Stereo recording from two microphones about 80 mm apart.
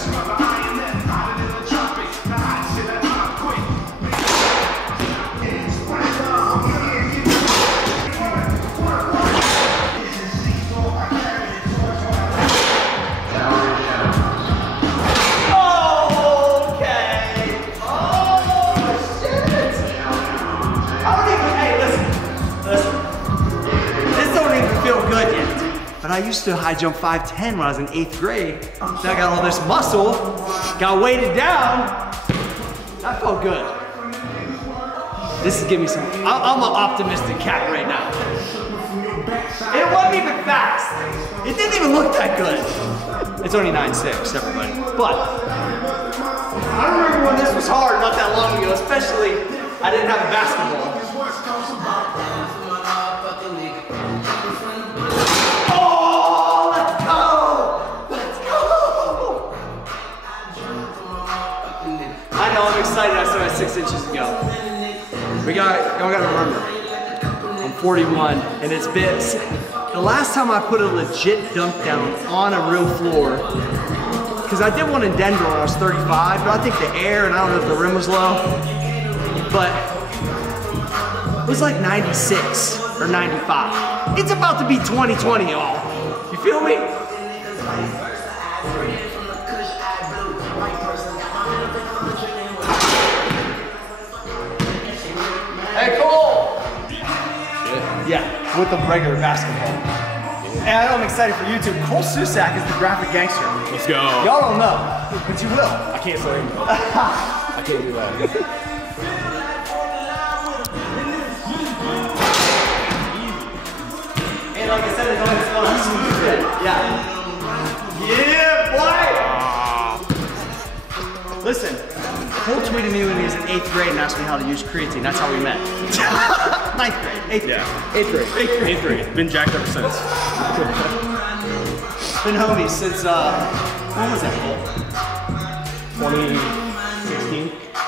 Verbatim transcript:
I used to high jump five ten when I was in eighth grade. So I got all this muscle, got weighted down. That felt good. This is giving me some, I'm an optimistic cat right now. It wasn't even fast. It didn't even look that good. It's only nine six, everybody. But I remember when this was hard not that long ago, especially I didn't have a basketball. I'm excited I started six inches ago. We got, y'all gotta remember, I'm forty-one and it's been, the last time I put a legit dunk down on a real floor, because I did one in Denver when I was thirty-five, but I think the air and I don't know if the rim was low, but it was like ninety-six or ninety-five. It's about to be twenty twenty, y'all. You feel me? Hey, Cole! Yeah. yeah, with the regular basketball. Yeah. And I know I'm excited for YouTube. Cole Susak is the graphic gangster. Let's go. Y'all don't know, but you will. I can't say him. I can't do that. And like I said, it's always fun. Yeah. Yeah, boy! Listen. Cole tweeted me when he was in eighth grade and asked me how to use creatine. That's how we met. Ninth grade, eighth grade. Yeah. Eighth grade. Eighth grade. Eighth grade. Been jacked ever since. Been homies since, uh, when was that, Cole? twenty sixteen.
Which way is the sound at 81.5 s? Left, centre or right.
Centre.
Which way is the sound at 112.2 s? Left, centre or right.
Centre.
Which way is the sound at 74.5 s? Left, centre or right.
Centre.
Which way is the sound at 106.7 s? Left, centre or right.
Centre.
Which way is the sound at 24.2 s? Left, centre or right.
Centre.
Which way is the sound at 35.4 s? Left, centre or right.
Centre.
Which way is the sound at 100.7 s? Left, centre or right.
Centre.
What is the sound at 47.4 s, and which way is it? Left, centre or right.
Speech, centre.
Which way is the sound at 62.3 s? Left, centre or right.
Centre.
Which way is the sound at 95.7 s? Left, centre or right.
Centre.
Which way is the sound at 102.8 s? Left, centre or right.
Left.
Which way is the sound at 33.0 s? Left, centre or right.
Centre.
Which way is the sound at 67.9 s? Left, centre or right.
Centre.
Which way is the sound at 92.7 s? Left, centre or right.
Centre.